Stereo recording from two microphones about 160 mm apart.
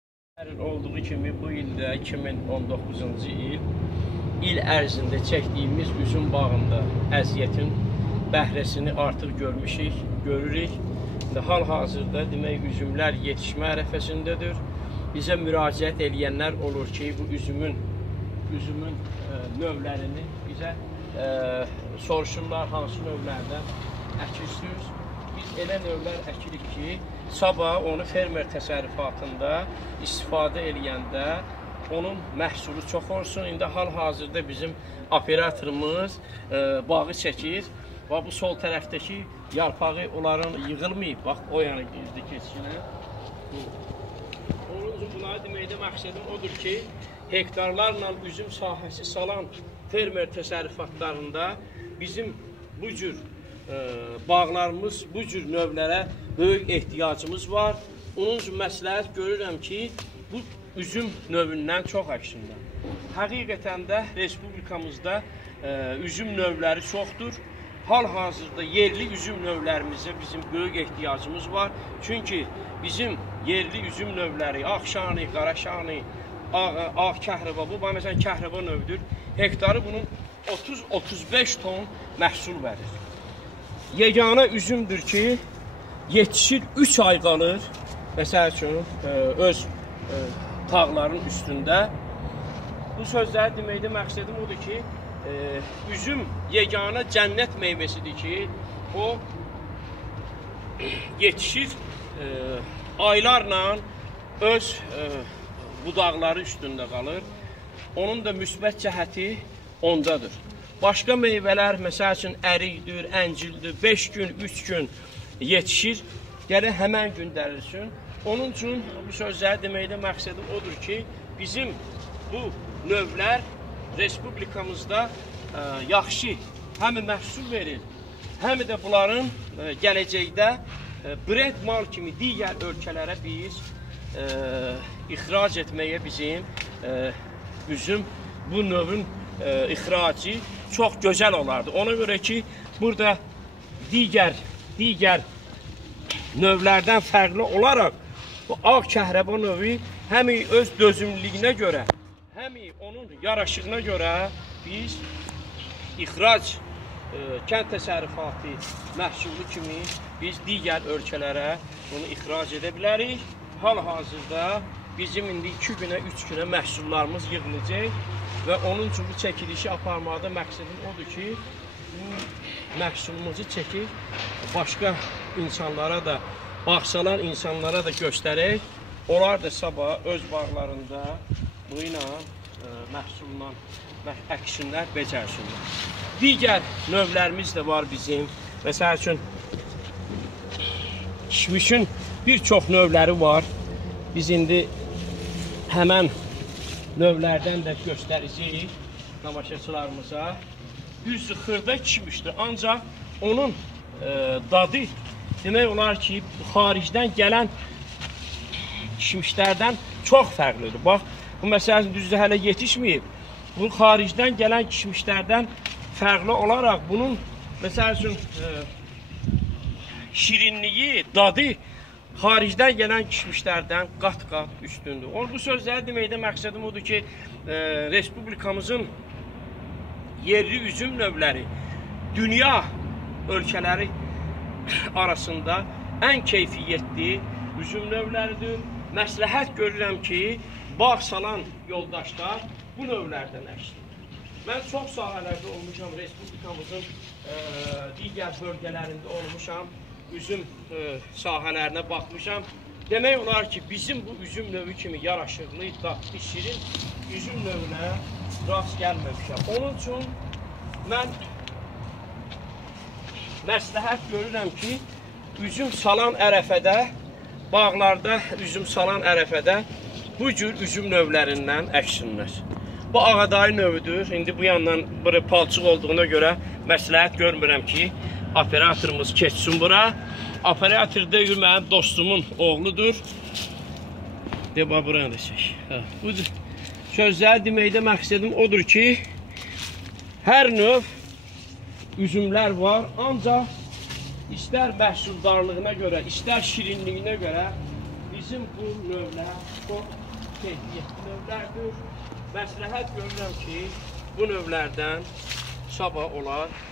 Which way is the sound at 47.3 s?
65° right (ahead or behind).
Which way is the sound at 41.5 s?
60° right (ahead or behind).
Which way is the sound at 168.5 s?
15° right (ahead or behind).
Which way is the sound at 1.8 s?
5° right (ahead or behind).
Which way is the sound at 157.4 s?
5° right (ahead or behind).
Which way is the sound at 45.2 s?
55° right (ahead or behind).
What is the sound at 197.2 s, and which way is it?
A man's voice, 35° right (ahead or behind).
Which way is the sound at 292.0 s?
30° left (ahead or behind).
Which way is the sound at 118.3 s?
15° right (ahead or behind).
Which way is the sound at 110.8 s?
10° right (ahead or behind).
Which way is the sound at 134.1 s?
10° right (ahead or behind).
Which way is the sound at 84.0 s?
10° left (ahead or behind).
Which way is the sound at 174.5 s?
20° right (ahead or behind).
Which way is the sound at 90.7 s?
25° left (ahead or behind).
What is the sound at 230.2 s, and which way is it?
A man's voice, 15° right (ahead or behind).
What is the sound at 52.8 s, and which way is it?
Speech, 15° right (ahead or behind).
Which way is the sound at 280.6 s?
30° right (ahead or behind).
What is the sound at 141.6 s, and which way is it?
A man's voice, centre (ahead or behind).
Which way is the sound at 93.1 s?
25° left (ahead or behind).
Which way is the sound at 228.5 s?
20° right (ahead or behind).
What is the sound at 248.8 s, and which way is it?
Speech, 20° left (ahead or behind).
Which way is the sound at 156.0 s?
5° right (ahead or behind).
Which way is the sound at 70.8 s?
5° right (ahead or behind).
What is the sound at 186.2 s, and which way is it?
Speech, 10° right (ahead or behind).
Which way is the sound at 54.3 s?
10° left (ahead or behind).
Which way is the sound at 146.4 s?
10° right (ahead or behind).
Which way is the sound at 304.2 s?
Centre (ahead or behind).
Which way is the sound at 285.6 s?
90° right.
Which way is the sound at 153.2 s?
5° right (ahead or behind).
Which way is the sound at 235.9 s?
5° right (ahead or behind).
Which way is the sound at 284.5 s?
80° right.